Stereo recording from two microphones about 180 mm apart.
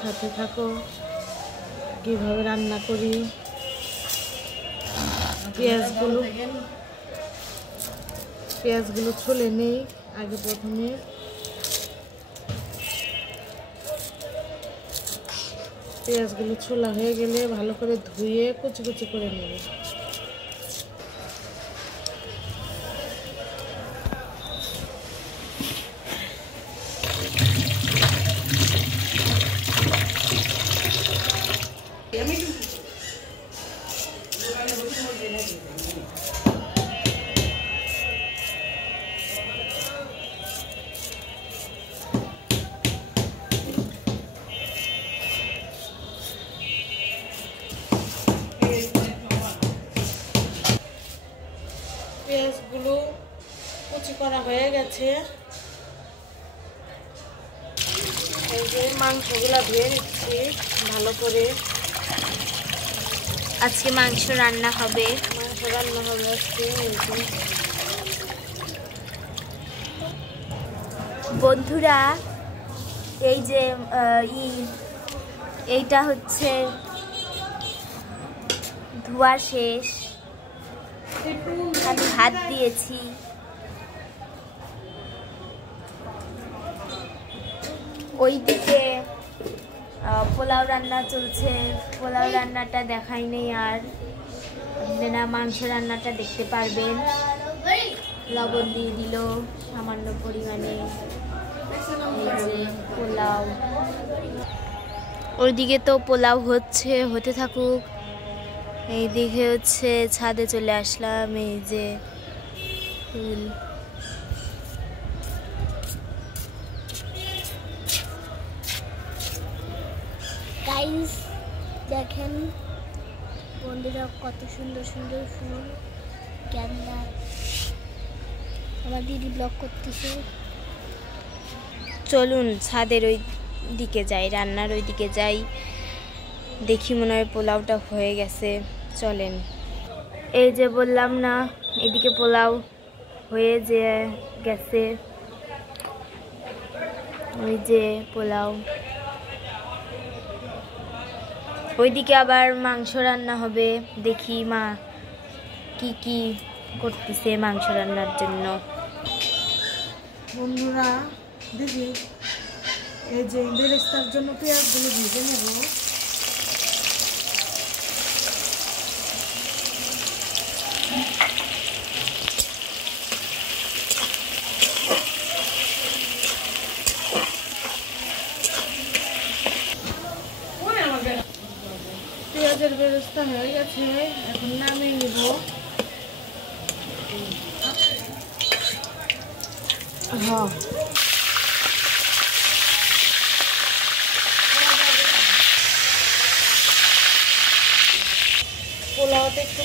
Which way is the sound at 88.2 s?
20° left (ahead or behind).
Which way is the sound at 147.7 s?
Centre (ahead or behind).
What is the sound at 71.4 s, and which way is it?
A woman's voice, 10° left (ahead or behind).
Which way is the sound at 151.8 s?
10° right (ahead or behind).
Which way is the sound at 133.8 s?
5° left (ahead or behind).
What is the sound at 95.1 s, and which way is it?
A child's voice, 10° left (ahead or behind).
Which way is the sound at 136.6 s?
Centre (ahead or behind).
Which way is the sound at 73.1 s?
15° left (ahead or behind).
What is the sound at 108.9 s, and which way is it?
A woman's voice, centre (ahead or behind).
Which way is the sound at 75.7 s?
5° left (ahead or behind).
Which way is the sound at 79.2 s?
10° left (ahead or behind).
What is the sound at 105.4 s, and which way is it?
A woman's voice, centre (ahead or behind).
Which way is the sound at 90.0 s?
15° left (ahead or behind).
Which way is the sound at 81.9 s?
10° left (ahead or behind).